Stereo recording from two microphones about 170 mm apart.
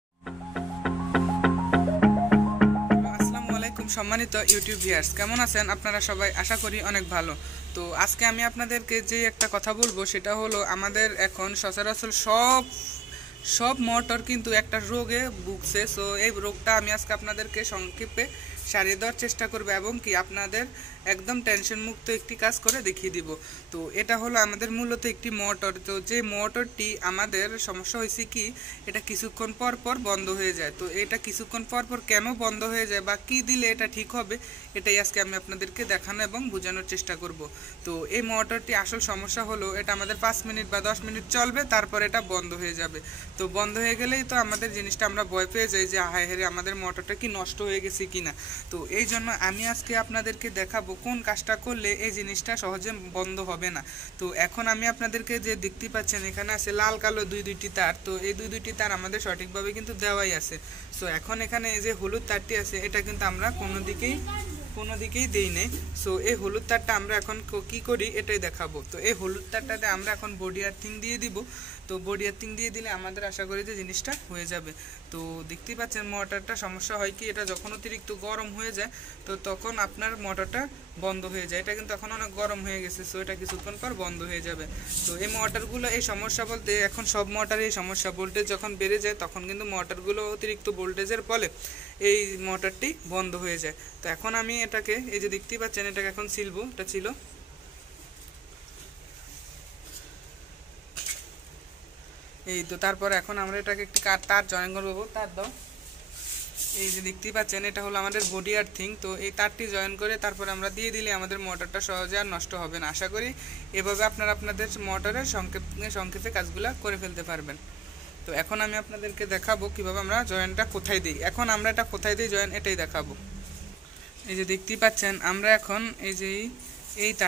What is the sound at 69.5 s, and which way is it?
Speech, centre (ahead or behind).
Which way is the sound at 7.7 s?
20° left (ahead or behind).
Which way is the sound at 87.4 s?
Centre (ahead or behind).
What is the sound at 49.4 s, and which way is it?
Speech, 30° left (ahead or behind).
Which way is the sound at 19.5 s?
10° left (ahead or behind).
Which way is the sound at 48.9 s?
15° left (ahead or behind).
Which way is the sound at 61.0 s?
15° left (ahead or behind).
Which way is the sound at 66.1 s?
10° left (ahead or behind).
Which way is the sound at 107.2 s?
15° left (ahead or behind).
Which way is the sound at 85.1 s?
Centre (ahead or behind).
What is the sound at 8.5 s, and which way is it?
Speech, 5° left (ahead or behind).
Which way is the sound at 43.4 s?
15° left (ahead or behind).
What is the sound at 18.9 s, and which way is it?
Speech, 25° left (ahead or behind).